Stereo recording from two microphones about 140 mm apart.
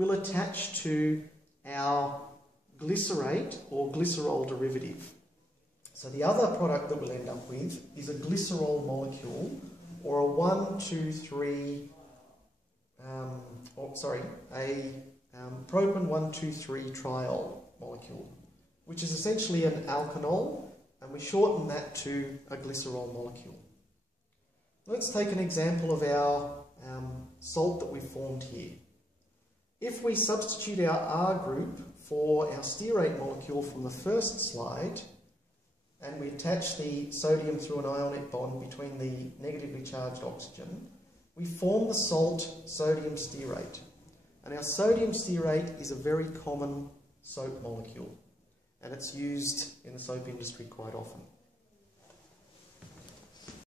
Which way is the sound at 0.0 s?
15° left (ahead or behind).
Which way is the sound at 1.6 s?
10° left (ahead or behind).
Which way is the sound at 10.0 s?
20° left (ahead or behind).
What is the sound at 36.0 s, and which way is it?
A man's voice, 15° left (ahead or behind).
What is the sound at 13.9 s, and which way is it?
A man's voice, 20° left (ahead or behind).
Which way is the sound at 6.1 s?
15° left (ahead or behind).